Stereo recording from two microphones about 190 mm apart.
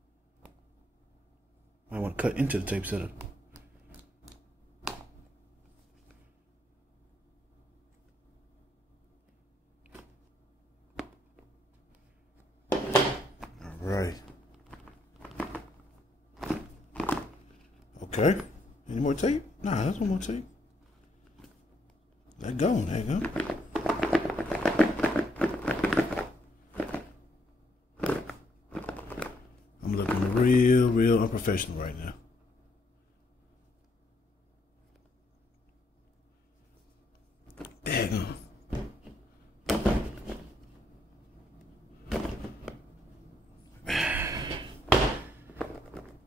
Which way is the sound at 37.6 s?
55° left (ahead or behind).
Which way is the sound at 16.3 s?
5° left (ahead or behind).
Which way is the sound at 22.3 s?
40° left (ahead or behind).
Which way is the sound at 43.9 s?
5° right (ahead or behind).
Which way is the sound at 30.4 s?
45° left (ahead or behind).